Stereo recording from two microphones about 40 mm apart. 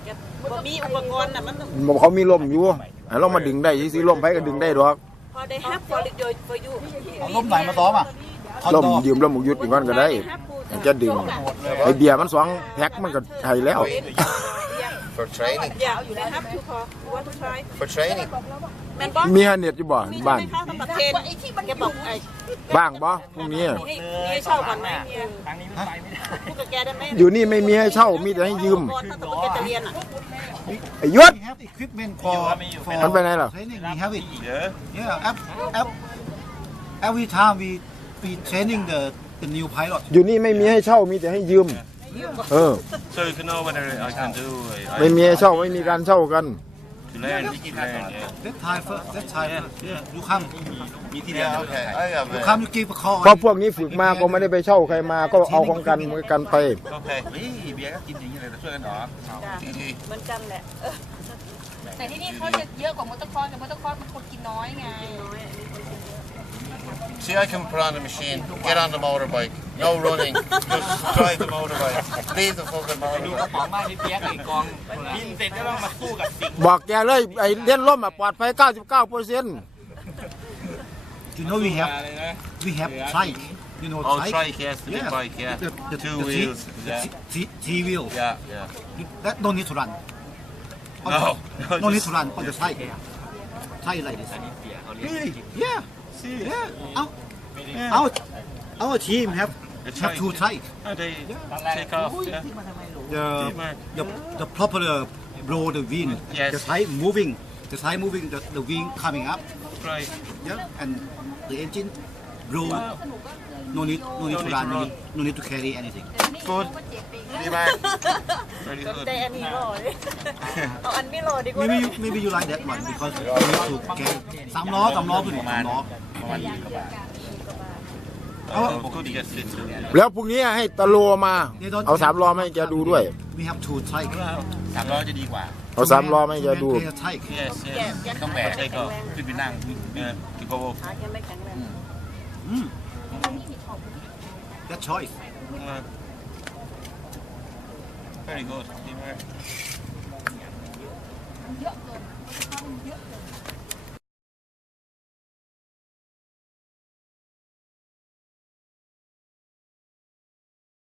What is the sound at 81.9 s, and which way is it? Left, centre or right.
Speech, centre.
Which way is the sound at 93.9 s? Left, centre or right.
Centre.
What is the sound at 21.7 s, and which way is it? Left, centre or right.
Speech, centre.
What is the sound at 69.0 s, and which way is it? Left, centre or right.
Speech, centre.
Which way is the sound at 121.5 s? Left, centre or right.
Centre.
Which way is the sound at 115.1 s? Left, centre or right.
Centre.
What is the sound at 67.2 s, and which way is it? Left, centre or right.
Speech, centre.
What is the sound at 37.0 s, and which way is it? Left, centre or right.
Speech, centre.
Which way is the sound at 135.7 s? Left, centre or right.
Centre.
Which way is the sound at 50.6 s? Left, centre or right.
Centre.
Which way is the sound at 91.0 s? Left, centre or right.
Centre.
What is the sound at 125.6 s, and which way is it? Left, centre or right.
Speech, centre.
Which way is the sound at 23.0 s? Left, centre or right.
Centre.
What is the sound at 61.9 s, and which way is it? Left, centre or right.
Speech, centre.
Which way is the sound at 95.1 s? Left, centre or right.
Centre.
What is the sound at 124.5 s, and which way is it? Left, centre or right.
Speech, centre.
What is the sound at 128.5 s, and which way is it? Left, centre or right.
Speech, centre.